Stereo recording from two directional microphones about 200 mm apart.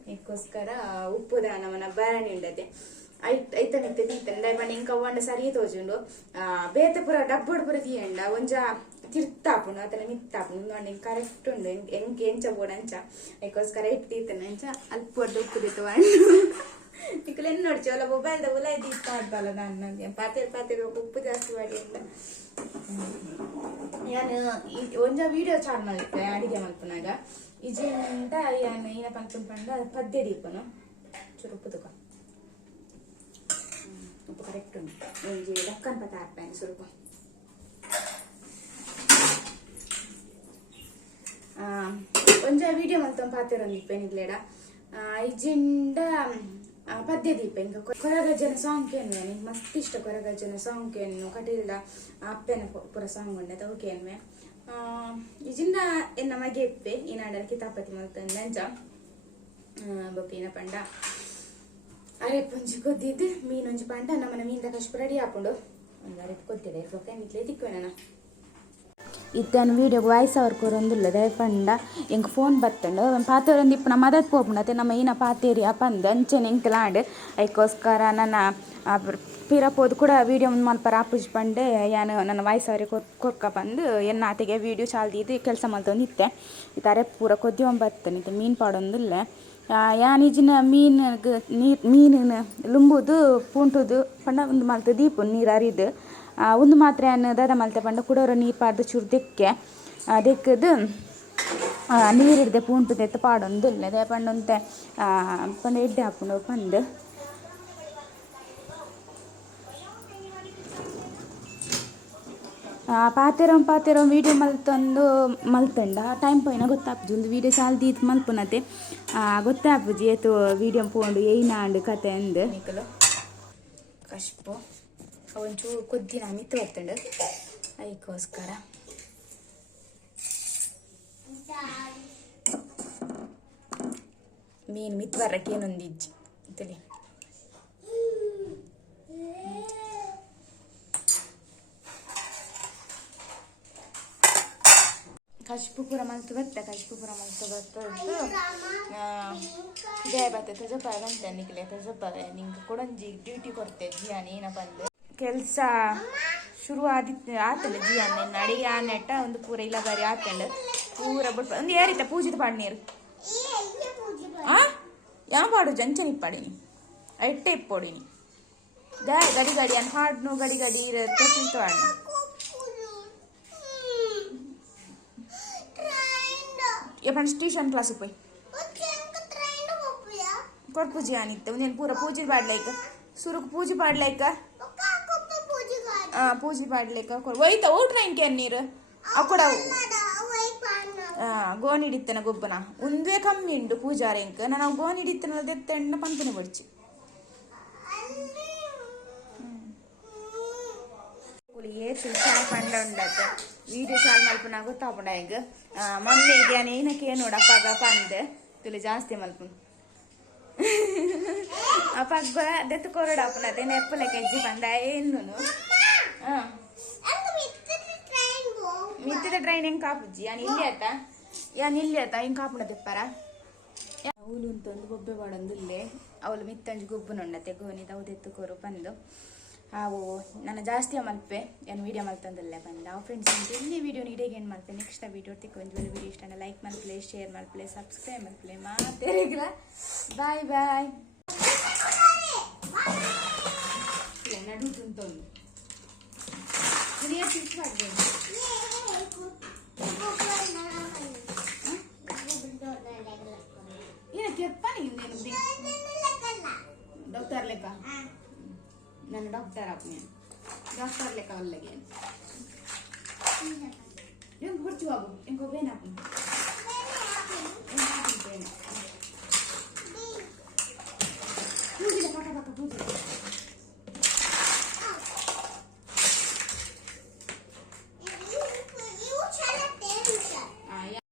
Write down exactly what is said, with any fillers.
ಇದಕ್ಕೋಸ್ಕರ ಉಪ್ಪು ದಾನವನ ಭರಣಿ ಉಂಡತೆ ಐತ್ ಐತನಿತ್ತೆ ದೀತಂಡ ಮನೆ ಇಂಕ ಅವಂಡ ಸರಿ ತೋಜುಂಡು ಬೇತೆ ಪುರ ಡಬ್ಬಡ್ ಪುರ ತೀಯಂಡ ಒಂಜ ತಿರ್ತಾಪುಂಡು ಅತನ ಮಿತ್ತಾಪುಂಡು ನೋಡಿ ಕರೆಕ್ಟ್ ಉಂಡು ಎಂಕ್ ಎಂಚ ಬೋಡಂಚ ಅದಕ್ಕೋಸ್ಕರ ಇಟ್ಟಿತ್ತನ ಅಂಚ ಅಲ್ಪ ಒಡ್ಡು ಉಪ್ಪು ದಿತ್ತು ಇಕ್ಕಲು ಏನು ನೋಡ್ಚವಲ್ಲ ಮೊಬೈಲ್ದ ಉಲ ಇದು ಇತ್ತು ಮಾಡ್ಬಲ್ಲ ನಾನು ನನಗೆ ಪಾತೇರು ಪಾತೇರು ಉಪ್ಪು ಜಾಸ್ತಿ ಮಾಡಿ ಅಂತ ಯಾನು ಒಂಜ ವಿಡಿಯೋ ಚಾಡ್ ಮಾಡಿದ್ದೆ ಅಡಿಗೆ ಮಲ್ಪನಾಗ ಇಜಿಂದ ಯಾನು ಏನಪ್ಪ ಅನ್ಕೊಂಡ್ಪಂಡ ಪದ್ಯ ದೀಪನು ಚೂರು ಉಪ್ಪು ತುಕ ಉಪ್ಪು ಕರೆಕ್ಟ್ ಉಂಟು ಒಂಜಿ ದಕ್ಕನ್ ಪತ ಹಾಕ್ತಾನೆ ಸ್ವಲ್ಪ ಒಂಜ ವಿಡಿಯೋ ಮಲ್ತ ಪಾತಿರಂದಿಪ್ಪೇನಿಗ್ಲೇಡ ಇಜಿಂದ ಪದ್ಯ ದೀಪ ಇಂಕ ಕೊರಗಜ್ಜನ ಸಾಂಗ್ ಕೇನ್ವೆ ನಿಂಗೆ ಮಸ್ತ್ ಇಷ್ಟ ಕೊರಗಜ್ಜನ ಸಾಂಗ್ ಕೇನು ಕಟೀಲ್ದ ಅಪ್ಪೆನ ಪುರ ಸಾಂಗ್ ಉಂಡೆ ಅವು ಕೇನ್ವೆ ಇಜಿಂದ ಎನ್ನ ಮಗೆ ಇಪ್ಪೆ ಈ ನಾಡಲ್ಲಿ ಕಿತಾಪತಿ ಮಲ್ತಂದ ಅಂಚ ಬೊಪ್ಪಿನ ಪಂಡ ಅರೆಪ್ ಒಂಜಿ ಕೊದ್ದಿದ್ದು ಮೀನೊಂಜಿ ಪಂಡ ನಮ್ಮನ ಮೀನ್ದ ಕಷ್ಟ ರೆಡಿ ಹಾಕೊಂಡು ಒಂದು ಅರೆಪ್ ಕೊದ್ದಿದೆ ಬೊಕ್ಕ ನಿಕ್ಲೆ ತಿಕ್ಕುವೆ ನಾನು ಇತ್ತೇನು ವೀಡಿಯೋಗೆ ವಾಯ್ಸ್ ಅವ್ರ ಕೊರೊಂದುಲ್ಲ ದಯಪಂಡ ಎಂಗೆ ಫೋನ್ ಬತ್ತಂಡು ಪಾತೇರೊಂದು ಇಪ್ಪು ನಮ್ಮ ಮದತ್ ಪೋಪುಂಡು ನಮ್ಮ ಈನ ಪಾತೇರಿ ಅಪ್ಪಂದು ಅಂಚೆನೆ ಎಂಕ್ಲ ಆಡು ಅದಕ್ಕೋಸ್ಕರ ನನ್ನ ಪಿರಪೋದು ಕೂಡ ವೀಡಿಯೋ ಮಲ್ಪರ ಆಪುಜ್ ಪಂಡೆ ಯಾನು ನನ್ನ ವಾಯ್ಸ್ ಅವ್ರಿಗೆ ಕೊರ್ಕ ಬಂದು ಎನ್ನ ಆತೆಗೆ ವೀಡಿಯೋ ಚಾಲ್ದಿದ್ದು ಕೆಲಸ ಮಲ್ತೊಂದು ಇತ್ತೆ ಈ ತಾರೆ ಪೂರ ಕೊದ್ದಿ ಒಂಬತ್ತನಿತ್ತೆ ಮೀನು ಪಾಡೊಂದಿಲ್ಲ ಯಾನಿಜಿನ ಮೀನಿಗೆ ನೀರು ಮೀನಿನ ಲುಂಬುದು ಪೂಂಟುದು ಪಂಡ ಒಂದು ಮಲ್ತು ದೀಪು ನೀರು ಅರಿದು ಒಂದು ಮಾತ್ರ ಏನು ದಾದ ಮಲ್ತೆ ಪಂಡ ಕುಡೋರು ನೀರು ಪಾಡ್ದು ಚೂರು ದೆಕ್ಕೆ ದೆಕ್ಕದು ನೀರಿಡ್ದೆ ಪೂಂಟು ದೆತ್ತು ಪಾಡೊಂದು ಇಲ್ಲ ಅದೇ ಪಂಡಂತೆ ಪಂಡ ಎಡ್ಡೆ ಹಾಕೊಂಡು ಪಂದು ಪಾತೆರಂ ಪಾತೆರಂ ವೀಡಿಯೋ ಮಲ್ತೊಂದು ಮಲ್ತಂಡ ಟೈಮ್ ಪೋಯಿನ ಗೊತ್ತಾಪುಜಿ ಒಂದು ವೀಡಿಯೋ ಚಾಲ್ದಿ ಇದು ಮಲ್ಪುನತೆ ಗೊತ್ತಾಪುಜಿ ಏತು ವೀಡಿಯೋ ಪೋಂಡು ಏನಾಂಡು ಕತೆ ಅಂದು ಕಶ್ಪು ಒಂಚೂರು ಕೊದ್ದಿನ ಮಿತ್ತು ಬರ್ತಂಡು ಅದಕ್ಕೋಸ್ಕರ ಮೀನು ಮಿತ್ತು ಬರಕ್ಕೆ ಏನೊಂದು ಇಜ್ಜಿ ಅಂತೇಳಿ ಕಶ್ಪು ಪೂರ ಮಲ್ತು ಬತ್ತೆ ಕಶ್ಪು ಪೂರ ಮಲ್ತು ಬರ್ತದ್ದು ಜಯ ಬತ್ತೆ ತಜಪ ಬಂತೆ ನಿಕ್ಲೆ ತಜಪ ನಿಂಗೆ ಕೊಡೊಂಜಿ ಡ್ಯೂಟಿ ಕೊಡ್ತೆ ಜಿಯಾನಿ ಏನಪ್ಪ ಅಂದು ಕೆಲಸ ಶುರು ಆದಿತ್ತು ಆತಲ್ಲ ಜಿಯಾನ ಅಡಿಗೆ ಆ ನೆಟ್ಟ ಒಂದು ಪೂರ ಇಲ್ಲ ಬಾರಿ ಆತಂಡು ಪೂರ ಬಿಟ್ಟು ಒಂದು ಏರಿತ ಪೂಜಿತ ಪಾಡು ನೀರು ಆ ಯಾವ ಪಾಡು ಜಂಚನ್ ಇಪ್ಪಾಡಿನಿ ಎಟ್ಟೆ ಇಪ್ಪೋಡಿನಿ ದ ಗಡಿ ಗಡಿ ಅಂತ ಹಾಡ್ನು ಗಡಿ ಗಡಿ ಇರುತ್ತೆ ತಿಂತು ಹಾಡ್ನು ಎಪ್ಪಣ ಟ್ಯೂಷನ್ ಕ್ಲಾಸಿಗೆ పోయి ಕೊಟ್ಟು ಪೂಜೆ ಅನಿತ್ತೆ ಒಂದೇನು ಪೂರ ಪೂಜೆ ಪಾಡ್ಲೈಕ ಸುರುಕು ಪೂಜೆ ಪಾಡ್ಲೈಕ ಹಾಂ ಪೂಜೆ ಪಾಡ್ಲೈಕ ಒಯ್ತಾ ಊಟ ಇಂಕೆ ನೀರು ಅವು ಕೂಡ ಹಾಂ ಗೋನ್ ಹಿಡಿತೇನೆ ಗೊಬ್ಬನ ಒಂದೇ ಕಮ್ಮಿ ಉಂಟು ಪೂಜಾರ ಇಂಕ ನಾನು ಗೋನ್ ಹಿಡಿತೇನೆ ದೆತ್ತೆಂಡ ಪಂಪನೆ ಬಡ್ಚಿ ಏಸು ಚಾಯ್ ಪಂಡ ಉಂಡತ್ತೆ ವೀಡಿಯೋ ಚಾಲ್ ಮಲ್ಪನ ಗೊತ್ತಾಪುಂಡ ಈಗ ಮೊನ್ನೆ ಇದ್ಯಾನ ಏನಕ್ಕೆ ನೋಡಪ್ಪಾಗ ಪಂದೆ ತುಳಿ ಜಾಸ್ತಿ ಮಲ್ಪುನ್ ಅಪ್ಪಾಗ ದೆತ್ತು ಕೊರಡಪ್ಪನತೆ ನೆಪ್ಪಲೆ ಕೆಜ್ಜಿ ಪಂದ ಏನು ಹಾಂ ಮಿತ್ತಿದ ಟ್ರೈನ್ ಹೆಂಗೆ ಕಾಪುಜ್ಜಿ ಯಾನು ಇಲ್ಲಿ ಆತ ಯಾನು ಇಲ್ಲಿ ಆತ ಹಿಂಗೆ ಕಾಪುಣ ತಿಪ್ಪಾರ ಅವಳು ಅಂತಂದು ಗೊಬ್ಬೆ ಬಾಡೊಂದು ಇಲ್ಲೇ ಅವಳು ಮಿತ್ತಂಜು ಗೊಬ್ಬನುಂಡತೆ ಗೋನಿದ ಅವು ದೆತ್ತುಕೋರು ಬಂದು ಅವು ನಾನು ಜಾಸ್ತಿ ಮಲ್ಪೆ ಏನು ವೀಡಿಯೋ ಮಲ್ತಂದಲ್ಲೇ ಬಂದ ಅವು ಫ್ರೆಂಡ್ಸ್ ಅಂತ ಇಲ್ಲಿ ವೀಡಿಯೋ ನೀಡಿಗೆ ಏನು ಮಾಡ್ತೇನೆ ನೆಕ್ಸ್ಟ್ ವೀಡಿಯೋ ತಿಕ್ಕೊಂದು ವೀಡಿಯೋ ಇಷ್ಟ ಲೈಕ್ ಮಾಡ್ಪ್ಲೇ ಶೇರ್ ಮಾಡ್ಪ್ಲೇ ಸಬ್ಸ್ಕ್ರೈಬ್ ಮಾಡ್ಪ್ಲೇ ಮಾತೇರಿಗಿಲ್ಲ ಬಾಯ್ ಬಾಯ್ ನಡು ತುಂತೊಂದು ಏನಕ್ಕೆ ಎಪ್ಪ ನೀನು ಡಾಕ್ಟರ್ ಲೆಕ್ಕ ನಾನು ಡಾಕ್ಟರ್ आपने डॉक्टर लेकर आने लगे ये घर चुआ वो इनको बेना अपन पूजी ले काका काका पूजी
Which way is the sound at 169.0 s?
15° right (ahead or behind).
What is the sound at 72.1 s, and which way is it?
Speech, 10° right (ahead or behind).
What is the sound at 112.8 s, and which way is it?
A woman's voice, 5° left (ahead or behind).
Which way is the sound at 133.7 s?
5° right (ahead or behind).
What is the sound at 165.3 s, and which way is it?
A woman's voice, 20° right (ahead or behind).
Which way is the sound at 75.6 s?
20° right (ahead or behind).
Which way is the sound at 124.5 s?
5° right (ahead or behind).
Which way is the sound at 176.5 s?
15° right (ahead or behind).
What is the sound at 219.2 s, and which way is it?
A woman's voice, 10° right (ahead or behind).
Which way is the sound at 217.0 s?
25° right (ahead or behind).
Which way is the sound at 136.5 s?
Centre (ahead or behind).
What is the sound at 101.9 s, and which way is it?
A woman's voice, 5° left (ahead or behind).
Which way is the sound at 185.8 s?
20° right (ahead or behind).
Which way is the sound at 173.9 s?
20° right (ahead or behind).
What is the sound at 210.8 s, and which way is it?
Baby laughter, centre (ahead or behind).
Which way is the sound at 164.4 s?
25° right (ahead or behind).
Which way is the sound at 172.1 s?
30° right (ahead or behind).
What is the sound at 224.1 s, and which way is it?
Coin, 20° left (ahead or behind).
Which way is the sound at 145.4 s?
5° right (ahead or behind).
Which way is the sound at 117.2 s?
15° left (ahead or behind).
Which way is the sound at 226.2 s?
Centre (ahead or behind).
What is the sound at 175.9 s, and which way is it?
Baby cry, 15° right (ahead or behind).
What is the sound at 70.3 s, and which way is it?
Speech, 5° left (ahead or behind).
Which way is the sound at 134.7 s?
Centre (ahead or behind).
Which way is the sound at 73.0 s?
Centre (ahead or behind).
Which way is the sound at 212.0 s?
10° right (ahead or behind).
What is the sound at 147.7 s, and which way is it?
A woman's voice, 5° right (ahead or behind).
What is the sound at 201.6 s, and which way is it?
Speech, 10° right (ahead or behind).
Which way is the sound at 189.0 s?
15° right (ahead or behind).